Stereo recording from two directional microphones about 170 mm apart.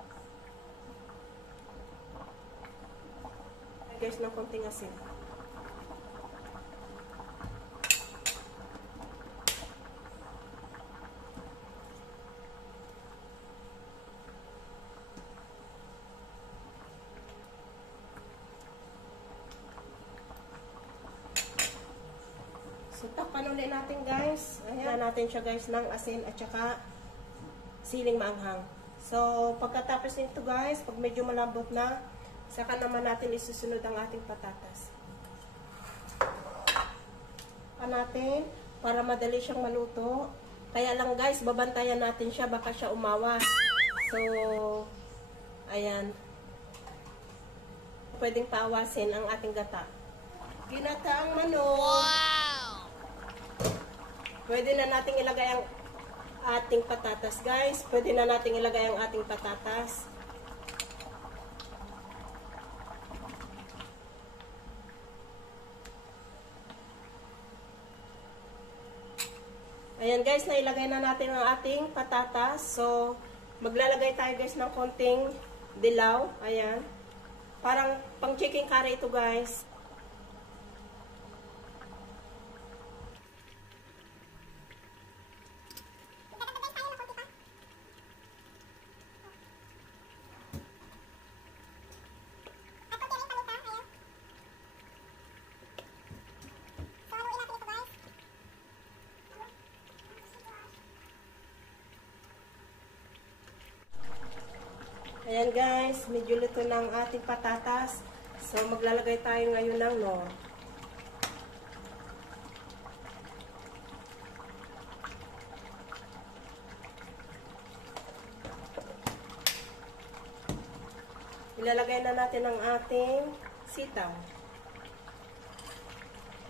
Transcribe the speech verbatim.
Guys, ng konting asin. So, takpan ulit natin guys. Ayan natin siya guys ng asin at saka siling maanghang. So, pagkatapos nito guys, pag medyo malambot na, saka naman natin isusunod ang ating patatas. Pa natin para madali siyang maluto. Kaya lang guys, babantayan natin siya, baka siya umawas. So, ayan. Pwedeng paawasin ang ating gata. Ginataang manok. Wow! Pwede na nating ilagay ang ating patatas guys. Pwede na nating ilagay ang ating patatas. Ayan guys, nailagay na natin ang ating patatas. So, maglalagay tayo guys ng konting dilaw. Ayan. Parang pang chicken curry ito guys. Ayan guys, medyo luto ng ating patatas. So, maglalagay tayo ngayon ng nor. Ilalagay na natin ang ating sitaw.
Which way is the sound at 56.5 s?
40° right (ahead or behind).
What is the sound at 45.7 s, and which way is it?
A woman's voice, 30° right (ahead or behind).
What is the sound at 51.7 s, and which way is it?
Music, centre (ahead or behind).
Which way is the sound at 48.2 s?
30° right (ahead or behind).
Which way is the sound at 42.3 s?
30° right (ahead or behind).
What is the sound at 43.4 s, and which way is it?
Music, centre (ahead or behind).